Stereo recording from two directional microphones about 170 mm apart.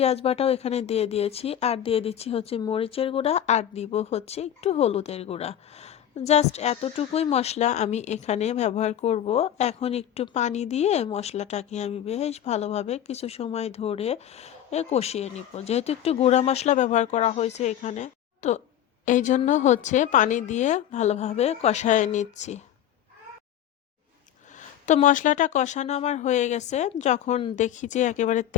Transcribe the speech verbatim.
পেঁয়াজ বাটাও এখানে দিয়ে দিয়েছি, আর দিয়ে দিচ্ছি হচ্ছে মরিচের গুঁড়া, আর দিব হচ্ছে একটু হলুদের গুঁড়া। জাস্ট এতটুকুই মশলা আমি এখানে ব্যবহার করব। এখন একটু পানি দিয়ে মশলাটাকে আমি বেশ ভালোভাবে কিছু সময় ধরে কষিয়ে নিব। যেহেতু একটু গুঁড়া মশলা ব্যবহার করা হয়েছে এখানে, তো এই জন্য হচ্ছে পানি দিয়ে ভালোভাবে কষায় নিচ্ছি। তো মশলাটা কষানো আমার হয়ে গেছে। যখন দেখি যে একেবারে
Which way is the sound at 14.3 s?
40° left (ahead or behind).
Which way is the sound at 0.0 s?
35° left (ahead or behind).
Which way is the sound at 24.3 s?
45° left (ahead or behind).